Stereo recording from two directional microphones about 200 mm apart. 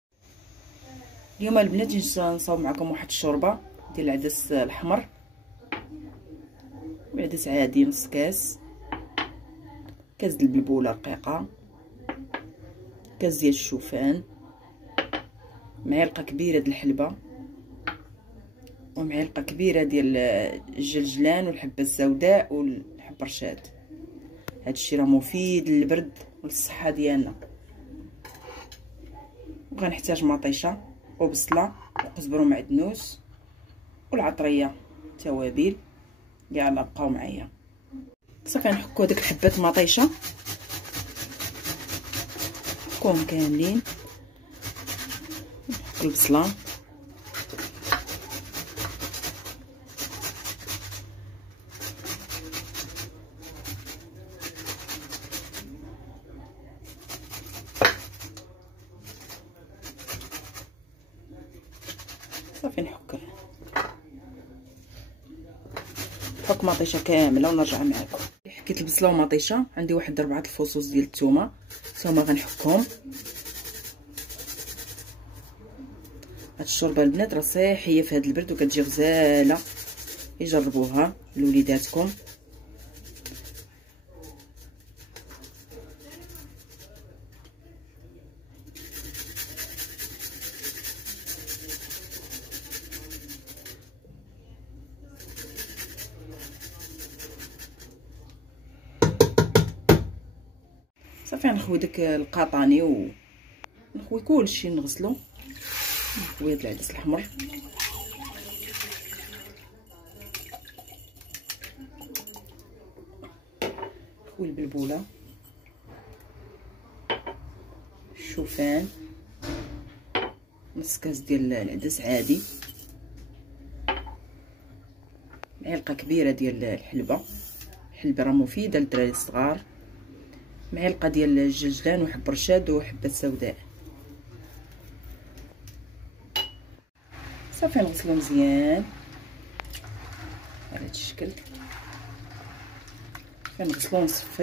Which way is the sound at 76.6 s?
50° right (ahead or behind).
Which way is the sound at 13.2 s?
35° right (ahead or behind).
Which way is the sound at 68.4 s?
50° right (ahead or behind).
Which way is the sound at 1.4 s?
35° right (ahead or behind).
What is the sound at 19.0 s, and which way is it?
Speech, 40° right (ahead or behind).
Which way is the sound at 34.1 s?
40° right (ahead or behind).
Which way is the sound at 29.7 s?
40° right (ahead or behind).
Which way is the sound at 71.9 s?
50° right (ahead or behind).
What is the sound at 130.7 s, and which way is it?
Speech, 50° right (ahead or behind).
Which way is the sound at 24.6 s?
35° right (ahead or behind).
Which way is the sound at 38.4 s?
40° left (ahead or behind).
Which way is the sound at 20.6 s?
40° right (ahead or behind).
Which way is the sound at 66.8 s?
35° left (ahead or behind).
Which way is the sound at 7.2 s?
35° right (ahead or behind).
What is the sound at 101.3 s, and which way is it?
Speech, 45° right (ahead or behind).